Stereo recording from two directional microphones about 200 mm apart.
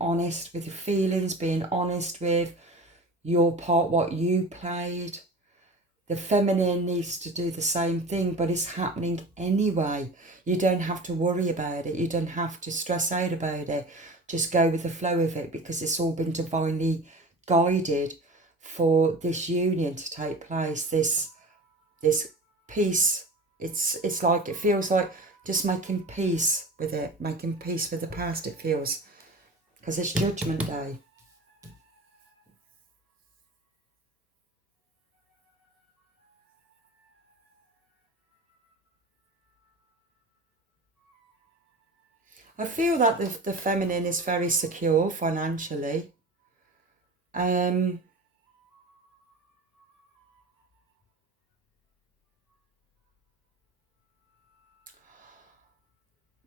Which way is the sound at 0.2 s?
35° right (ahead or behind).